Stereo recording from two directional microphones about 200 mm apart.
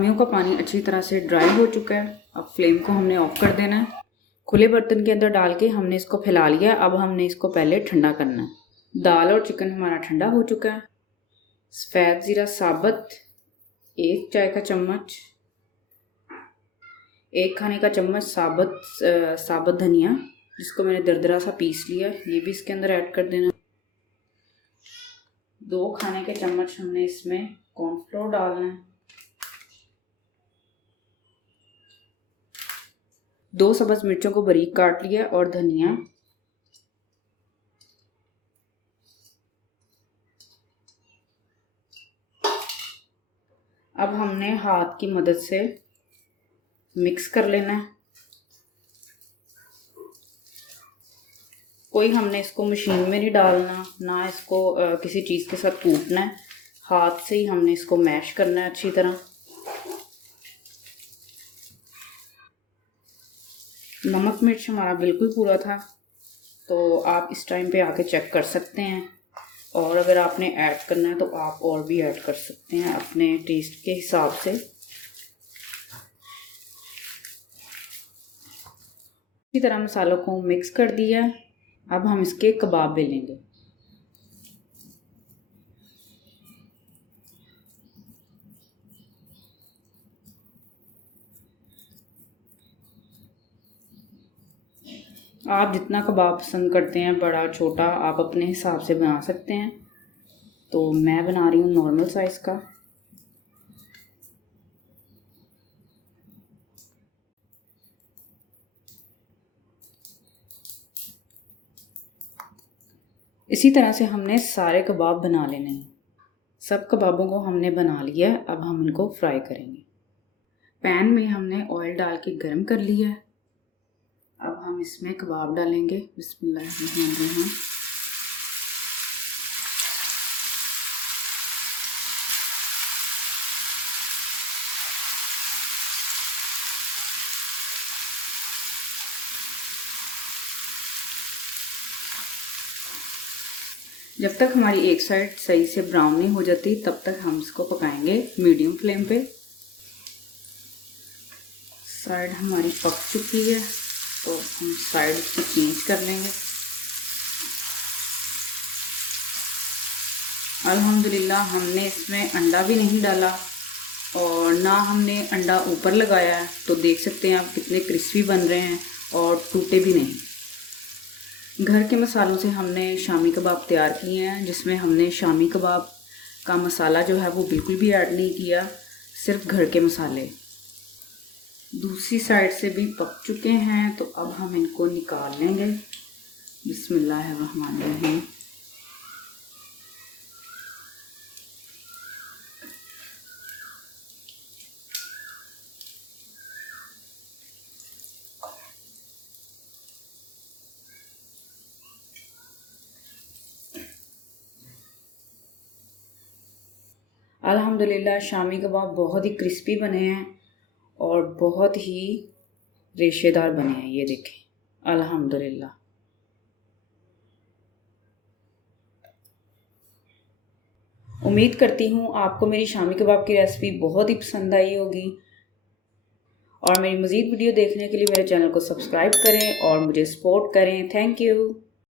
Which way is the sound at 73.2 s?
40° left (ahead or behind).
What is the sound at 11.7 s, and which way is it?
Speech, 45° left (ahead or behind).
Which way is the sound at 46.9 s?
40° left (ahead or behind).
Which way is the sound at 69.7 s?
40° left (ahead or behind).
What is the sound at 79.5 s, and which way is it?
Speech, 40° left (ahead or behind).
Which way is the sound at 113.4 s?
40° left (ahead or behind).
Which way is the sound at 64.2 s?
40° left (ahead or behind).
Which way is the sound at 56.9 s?
45° left (ahead or behind).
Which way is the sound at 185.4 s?
55° left (ahead or behind).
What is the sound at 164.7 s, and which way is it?
Frying, 60° left (ahead or behind).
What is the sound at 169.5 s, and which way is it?
Frying, 50° left (ahead or behind).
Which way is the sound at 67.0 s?
40° left (ahead or behind).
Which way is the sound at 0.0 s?
60° left (ahead or behind).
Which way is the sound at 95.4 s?
40° left (ahead or behind).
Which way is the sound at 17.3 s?
45° left (ahead or behind).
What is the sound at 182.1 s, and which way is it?
Frying, 55° left (ahead or behind).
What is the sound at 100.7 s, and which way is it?
Speech, 40° left (ahead or behind).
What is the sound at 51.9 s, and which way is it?
Speech, 40° left (ahead or behind).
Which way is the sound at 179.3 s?
60° left (ahead or behind).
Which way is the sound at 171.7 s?
55° left (ahead or behind).